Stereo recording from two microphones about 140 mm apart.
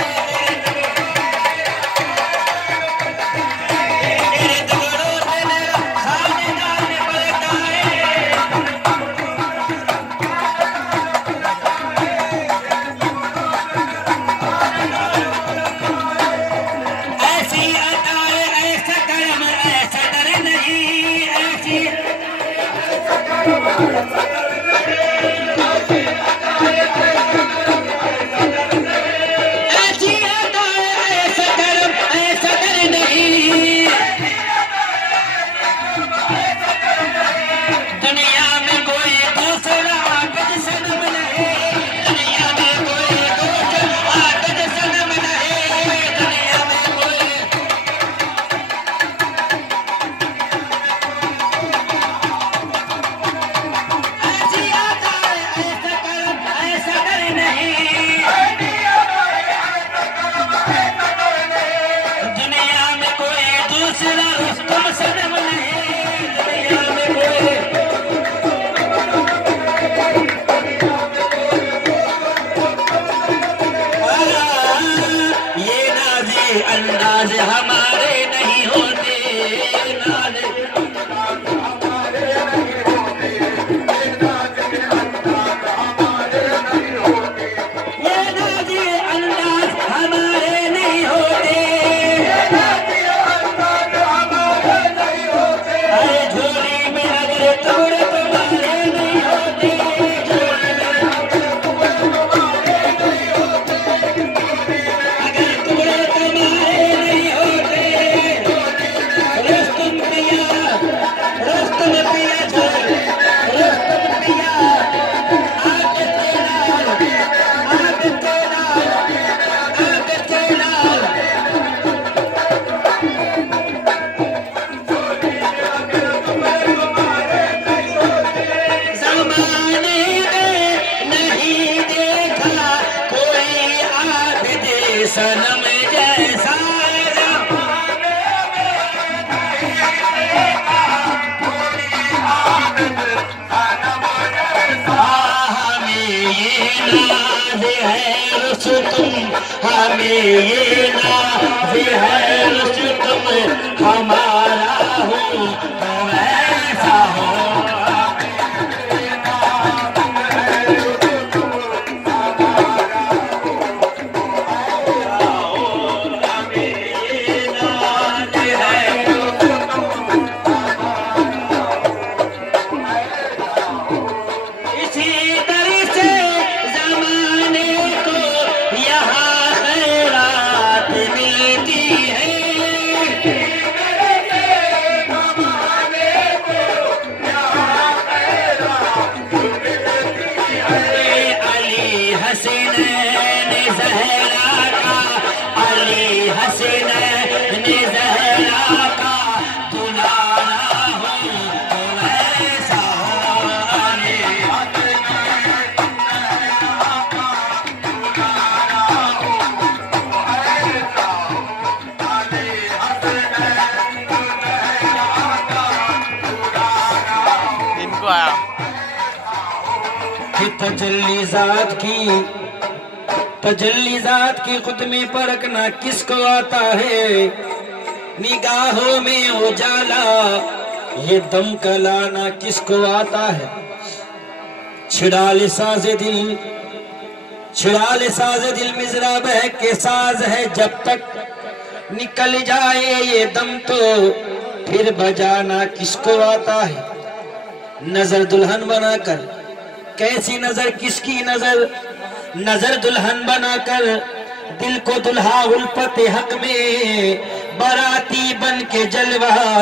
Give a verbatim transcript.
अंदाज हमारे नहीं होते, नाज हमारे नहीं होते, नाज के अंदाज हमारे नहीं होते, ये नाज अंदाज हमारे नहीं होते, नाज अंदाज हमारे नहीं होते, अरे झोली में अगर टुकड़े तुम्हारे नहीं होते, झोली में अगर टुकड़े तुम्हारे नहीं होते, अगर टुकड़े सनम जैसा हमें ये नाज है रुस्तम, हमें ये नाज है रुस्तम, हमारा हो तो ऐसा हो, तजल्ली ज़ात की तजल्ली ज़ात की खुद में परखना किसको आता है, निगाहों में उजाला ये दम का लाना किसको आता है, छिड़ा ले साज़े दिल, छिड़ा ले साज़े दिल, मिज़रा बह के साज है जब तक निकल जाए ये दम तो फिर बजाना किसको आता है, नजर दुल्हन बनाकर, कैसी नजर किसकी नजर, नजर दुल्हन बनाकर दिल को दुल्हा उल्फत हक में बाराती बन के जलवा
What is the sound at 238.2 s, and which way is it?
A man's voice, 15° left (ahead or behind).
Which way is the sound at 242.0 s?
5° left (ahead or behind).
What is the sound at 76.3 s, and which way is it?
Music, 20° left (ahead or behind).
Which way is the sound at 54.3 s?
35° left (ahead or behind).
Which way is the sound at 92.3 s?
Centre (ahead or behind).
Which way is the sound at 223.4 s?
10° left (ahead or behind).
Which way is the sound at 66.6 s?
10° left (ahead or behind).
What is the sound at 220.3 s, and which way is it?
Music, 10° left (ahead or behind).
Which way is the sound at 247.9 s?
Centre (ahead or behind).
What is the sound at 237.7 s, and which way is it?
A man's voice, centre (ahead or behind).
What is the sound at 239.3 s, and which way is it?
A man's voice, centre (ahead or behind).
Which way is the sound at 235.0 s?
15° left (ahead or behind).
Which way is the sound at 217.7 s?
5° left (ahead or behind).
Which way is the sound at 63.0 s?
10° left (ahead or behind).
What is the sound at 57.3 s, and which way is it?
Music, 5° left (ahead or behind).